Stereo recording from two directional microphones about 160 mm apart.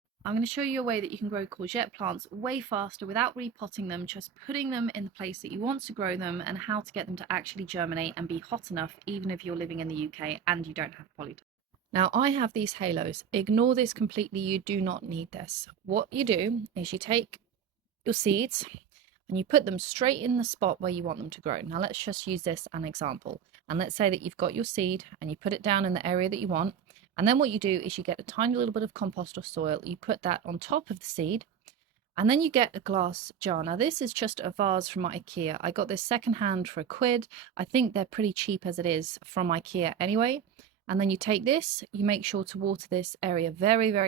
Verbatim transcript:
I'm going to show you a way that you can grow courgette plants way faster without repotting them, just putting them in the place that you want to grow them, and how to get them to actually germinate and be hot enough even if you're living in the U K and you don't have polytunnel. Now I have these halos. Ignore this completely, you do not need this. What you do is you take your seeds and you put them straight in the spot where you want them to grow. Now let's just use this as an example. And let's say that you've got your seed and you put it down in the area that you want. And then what you do is you get a tiny little bit of compost or soil, you put that on top of the seed, and then you get a glass jar. Now this is just a vase from IKEA. I got this secondhand for a quid. I think they're pretty cheap as it is from IKEA anyway. And then you take this, you make sure to water this area very, very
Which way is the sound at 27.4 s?
30° right (ahead or behind).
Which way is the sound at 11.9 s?
35° right (ahead or behind).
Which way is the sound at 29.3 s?
40° right (ahead or behind).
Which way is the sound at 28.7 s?
50° right (ahead or behind).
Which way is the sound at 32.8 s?
40° right (ahead or behind).